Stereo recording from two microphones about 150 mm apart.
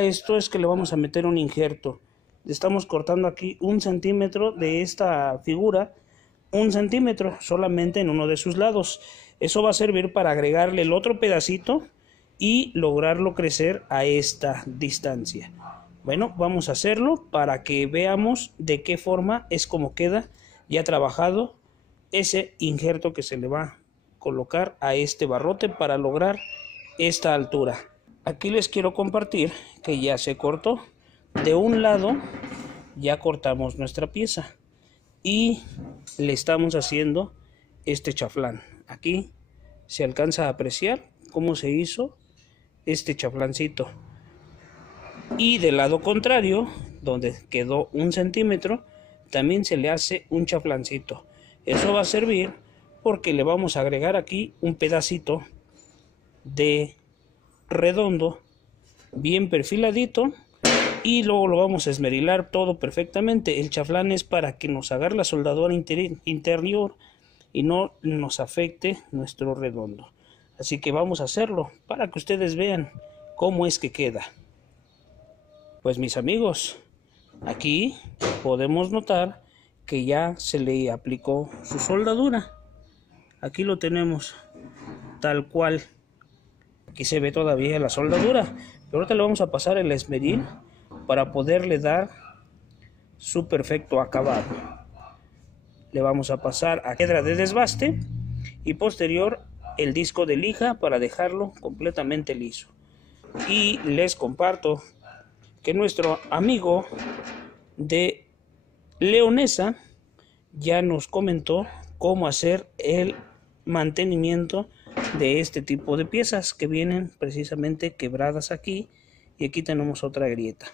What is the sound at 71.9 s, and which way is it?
Speech, 25° left (ahead or behind).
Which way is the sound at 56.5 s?
20° left (ahead or behind).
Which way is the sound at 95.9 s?
20° left (ahead or behind).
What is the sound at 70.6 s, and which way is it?
Speech, 10° left (ahead or behind).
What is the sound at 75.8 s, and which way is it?
Speech, 20° left (ahead or behind).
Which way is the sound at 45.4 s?
25° left (ahead or behind).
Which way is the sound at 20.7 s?
25° left (ahead or behind).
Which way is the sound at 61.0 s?
25° left (ahead or behind).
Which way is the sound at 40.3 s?
25° left (ahead or behind).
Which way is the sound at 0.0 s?
25° left (ahead or behind).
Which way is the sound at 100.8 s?
20° left (ahead or behind).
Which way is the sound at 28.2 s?
10° left (ahead or behind).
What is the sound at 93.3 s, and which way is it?
Speech, 15° left (ahead or behind).